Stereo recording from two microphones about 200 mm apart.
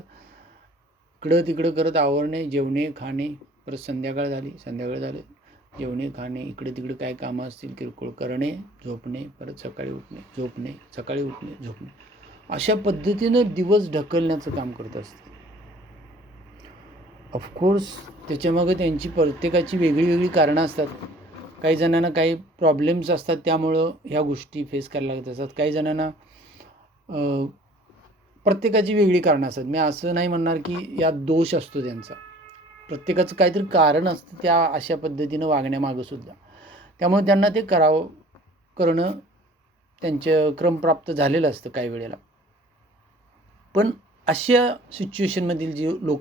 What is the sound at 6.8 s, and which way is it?
Speech, 60° right (ahead or behind).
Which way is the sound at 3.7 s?
30° right (ahead or behind).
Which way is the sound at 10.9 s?
30° right (ahead or behind).